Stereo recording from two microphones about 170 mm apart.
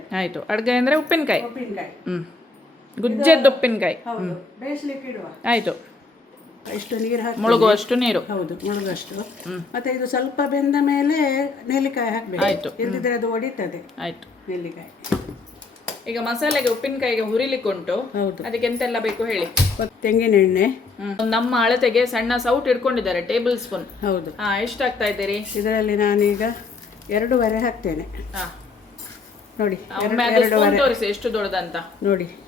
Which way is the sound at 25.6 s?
60° left (ahead or behind).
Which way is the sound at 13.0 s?
55° left (ahead or behind).